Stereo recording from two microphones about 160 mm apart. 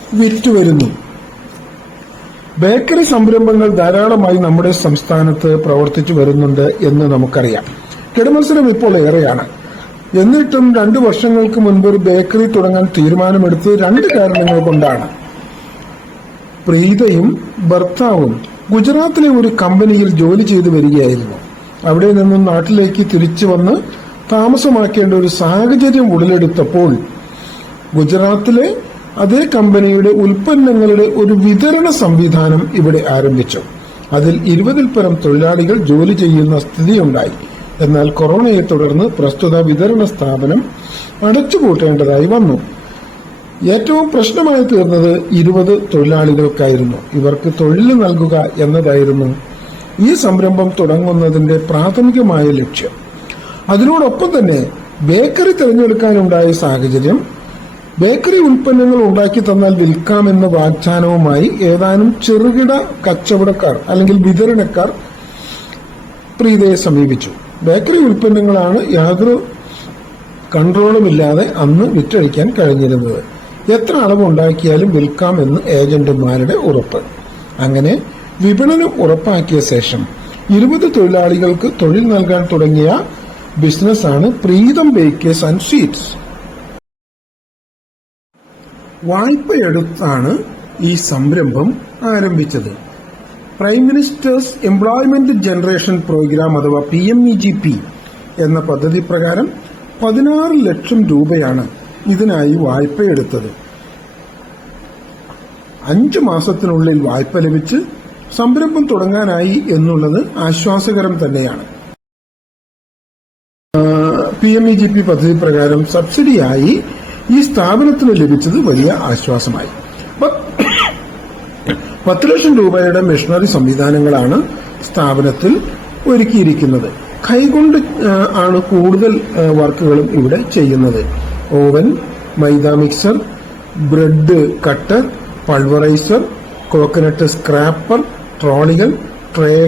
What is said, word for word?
വിറ്റുവരുന്നു. Bakery സംരംഭങ്ങൾ ധാരാളമായി നമ്മുടെ സംസ്ഥാനത്ത് പ്രവർത്തിച്ചു വരുന്നുണ്ട് എന്ന് നമുക്കറിയാം. കിടമത്സരം ഇപ്പോൾ ഏറെയാണ്. എന്നിട്ടും രണ്ടു വർഷങ്ങൾക്ക് മുൻപ് ഒരു ബേക്കറി തുടങ്ങാൻ തീരുമാനമെടുത്തത് രണ്ട് കാരണങ്ങൾ കൊണ്ടാണ്. പ്രീതയും ഭർത്താവും ഗുജറാത്തിലെ ഒരു കമ്പനിയിൽ ജോലി ചെയ്തു വരികയായിരുന്നു. അവിടെ നിന്നും നാട്ടിലേക്ക് തിരിച്ചു വന്ന് താമസമാക്കേണ്ട ഒരു സാഹചര്യം ഉടലെടുത്തപ്പോൾ ഗുജറാത്തിലെ അതേ കമ്പനിയുടെ ഉൽപ്പന്നങ്ങളുടെ ഒരു വിതരണ സംവിധാനം ഇവിടെ ആരംഭിച്ചു. അതിൽ ഇരുപതിൽ പരം തൊഴിലാളികൾ ജോലി ചെയ്യുന്ന സ്ഥിതിയുണ്ടായി. എന്നാൽ കൊറോണയെ തുടർന്ന് പ്രസ്തുത വിതരണ സ്ഥാപനം അടച്ചുപൂട്ടേണ്ടതായി വന്നു. ഏറ്റവും പ്രശ്നമായി തീർന്നത് ഇരുപത് തൊഴിലാളികൾക്കായിരുന്നു. ഇവർക്ക് തൊഴിൽ നൽകുക എന്നതായിരുന്നു ഈ സംരംഭം തുടങ്ങുന്നതിന്റെ പ്രാഥമികമായ ലക്ഷ്യം. അതിനോടൊപ്പം തന്നെ ബേക്കറി തിരഞ്ഞെടുക്കാനുണ്ടായ സാഹചര്യം ബേക്കറി ഉൽപ്പന്നങ്ങൾ ഉണ്ടാക്കി തന്നാൽ വിൽക്കാമെന്ന വാഗ്ദാനവുമായി ഏതാനും ചെറുകിട കച്ചവടക്കാർ അല്ലെങ്കിൽ വിതരണക്കാർ പ്രീതയെ സമീപിച്ചു. ബേക്കറി ഉൽപ്പന്നങ്ങളാണ് യാതൊരു കൺട്രോളുമില്ലാതെ അന്ന് വിറ്റഴിക്കാൻ കഴിഞ്ഞിരുന്നത്. എത്ര അളവ് ഉണ്ടാക്കിയാലും വിൽക്കാമെന്ന് ഏജന്റുമാരുടെ ഉറപ്പ്. അങ്ങനെ വിപണനം ഉറപ്പാക്കിയ ശേഷം ഇരുപത് തൊഴിലാളികൾക്ക് തൊഴിൽ നൽകാൻ തുടങ്ങിയ ബിസിനസ്സാണ് പ്രീതം ബേക്കേഴ്സ് ആൻഡ് സ്വീറ്റ്സ്. വായ്പയെടുത്താണ് ഈ സംരംഭം ആരംഭിച്ചത്. Prime ministers employment generation programme അഥവാ P M E G P എന്ന പദ്ധതി പ്രകാരം പതിനാറ് ലക്ഷം രൂപയാണ് ഇതിനായി വായ്പയെടുത്തത്. അഞ്ചു മാസത്തിനുള്ളിൽ വായ്പ ലഭിച്ച് സംരംഭം തുടങ്ങാനായി എന്നുള്ളത് ആശ്വാസകരം തന്നെയാണ്. P M E G P പദ്ധതി പ്രകാരം സബ്സിഡിയായി ഈ സ്ഥാപനത്തിന് ലഭിച്ചത് വലിയ ആശ്വാസമായി. പത്ത് ലക്ഷം രൂപയുടെ മെഷീനറി സംവിധാനങ്ങളാണ് സ്ഥാപനത്തിൽ ഒരുക്കിയിരിക്കുന്നത്. കൈകൊണ്ട് ആണ് കൂടുതൽ വർക്കുകളും ഇവിടെ ചെയ്യുന്നത്. ഓവൻ, മൈദ mixer, bread cutter, pulveriser, coconut scraper, ട്രോളികൾ, tray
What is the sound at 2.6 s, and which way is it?
A man's voice, 10° left (ahead or behind).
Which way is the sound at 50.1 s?
20° left (ahead or behind).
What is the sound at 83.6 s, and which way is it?
A man's voice, 25° left (ahead or behind).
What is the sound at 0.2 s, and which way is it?
A man's voice, 30° left (ahead or behind).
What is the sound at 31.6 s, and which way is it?
A woman's voice, 30° left (ahead or behind).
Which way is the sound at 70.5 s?
30° left (ahead or behind).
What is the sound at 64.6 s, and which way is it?
A man's voice, 25° left (ahead or behind).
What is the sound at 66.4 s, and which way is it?
A man's voice, 30° left (ahead or behind).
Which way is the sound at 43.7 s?
30° left (ahead or behind).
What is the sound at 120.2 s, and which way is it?
Cough, 10° left (ahead or behind).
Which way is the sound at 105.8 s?
10° left (ahead or behind).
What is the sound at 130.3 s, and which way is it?
A man's voice, 15° left (ahead or behind).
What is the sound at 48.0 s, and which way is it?
A man's voice, 25° left (ahead or behind).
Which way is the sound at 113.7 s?
Centre (ahead or behind).